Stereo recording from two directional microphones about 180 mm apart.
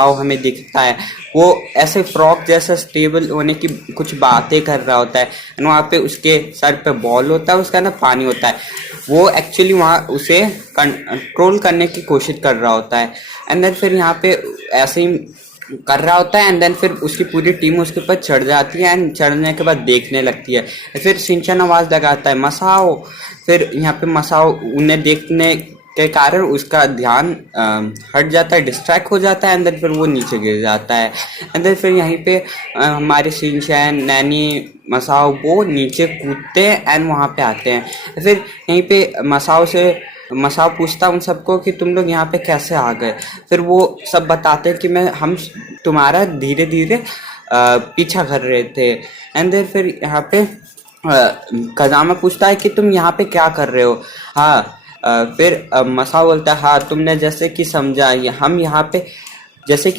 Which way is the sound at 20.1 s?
25° right (ahead or behind).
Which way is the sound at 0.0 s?
20° right (ahead or behind).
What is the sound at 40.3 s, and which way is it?
Speech, 20° right (ahead or behind).